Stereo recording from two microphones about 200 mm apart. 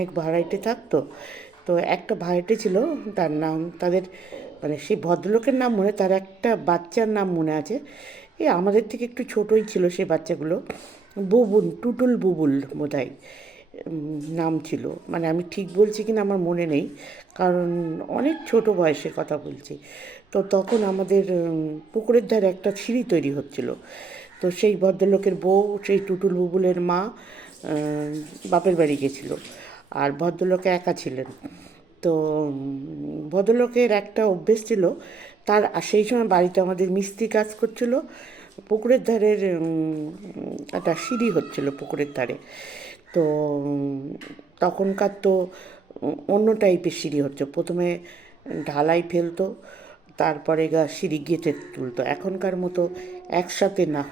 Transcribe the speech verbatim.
অনেক ভাড়াইটে থাকতো, তো একটা ভাড়াইটে ছিল, তার নাম তাদের মানে সেই ভদ্রলোকের নাম মনে, তার একটা বাচ্চার নাম মনে আছে, এই আমাদের থেকে একটু ছোটোই ছিল সেই বাচ্চাগুলো, বুবুল, টুটুল বুবুল বোধহয় নাম ছিল, মানে আমি ঠিক বলছি কিনা আমার মনে নেই, কারণ অনেক ছোট বয়সের কথা বলছি। তো তখন আমাদের পুকুরের ধারে একটা সিঁড়ি তৈরি হচ্ছিল, তো সেই ভদ্রলোকের বউ সেই টুটুল বুবুলের মা বাপের বাড়ি গেছিলো, আর ভদ্রলোকে একা ছিলেন। তো ভদ্রলোকের একটা অভ্যেস ছিল, তার সেই সময় বাড়িতে আমাদের মিস্ত্রি কাজ করছিল, পুকুরের ধারের একটা সিঁড়ি হচ্ছিল পুকুরের ধারে, তো তখনকার তো অন্য টাইপের সিঁড়ি হচ্ছে, প্রথমে ঢালাই ফেলতো, তারপরে গা সিঁড়ি গেঁথে তুলতো, এখনকার মতো একসাথে না,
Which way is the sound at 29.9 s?
5° left (ahead or behind).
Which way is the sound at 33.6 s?
5° left (ahead or behind).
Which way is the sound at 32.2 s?
55° right (ahead or behind).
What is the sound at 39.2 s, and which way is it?
Speech, 5° left (ahead or behind).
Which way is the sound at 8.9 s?
5° left (ahead or behind).